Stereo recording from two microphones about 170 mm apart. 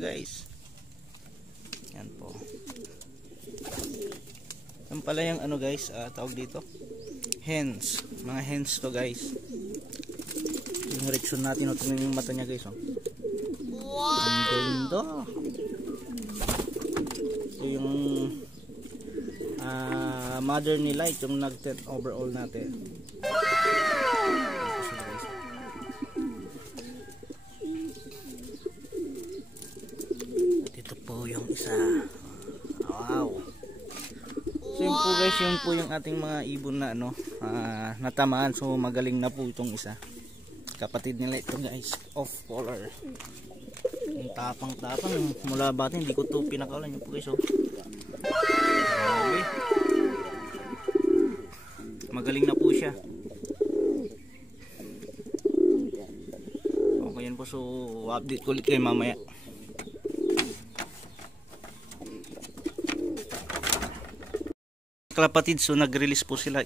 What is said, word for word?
guys. Yan po. Yan pala yung ano guys, uh, tawag dito, hens. Mga hens to guys. Yung reaction natin, o tingnan yung mata niya guys, oh. Wow! Ang ganda. So yung uh, mother nila, itong nag-ten overall natin. At ito po yung isa. Wow! So yun po guys, yun po yung ating mga ibon na ano, uh, natamaan. So magaling na po itong isa. Kapatid nila ito guys, off color. Yung tapang-tapang mula bata, hindi ko ito pinakawalan yung po guys, oh. Grabe. Magaling na po siya. Okay yan po, so update ko ulit kayo mamaya. Kapatid, so nag-release po sila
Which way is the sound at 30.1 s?
5° left (ahead or behind).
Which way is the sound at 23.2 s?
Centre (ahead or behind).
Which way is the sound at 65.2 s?
Centre (ahead or behind).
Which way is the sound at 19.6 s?
20° right (ahead or behind).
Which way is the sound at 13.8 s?
Centre (ahead or behind).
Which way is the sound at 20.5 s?
25° right (ahead or behind).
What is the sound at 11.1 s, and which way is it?
Speech, 15° right (ahead or behind).